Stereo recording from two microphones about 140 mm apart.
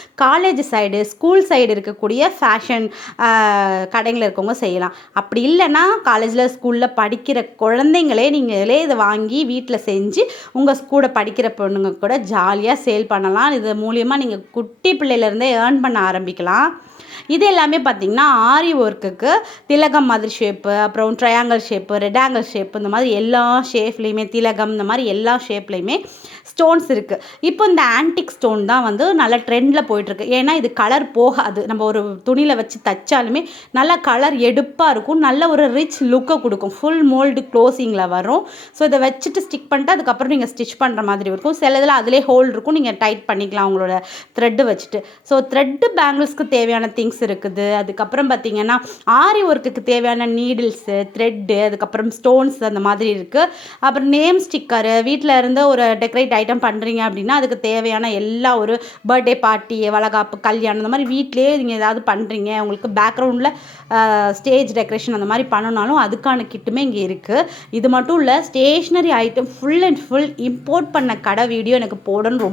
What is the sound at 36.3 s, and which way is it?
Speech, 15° right (ahead or behind).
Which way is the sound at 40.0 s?
5° right (ahead or behind).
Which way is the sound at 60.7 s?
10° right (ahead or behind).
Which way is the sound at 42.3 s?
15° right (ahead or behind).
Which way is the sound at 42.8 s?
Centre (ahead or behind).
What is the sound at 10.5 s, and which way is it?
A woman's voice, 15° right (ahead or behind).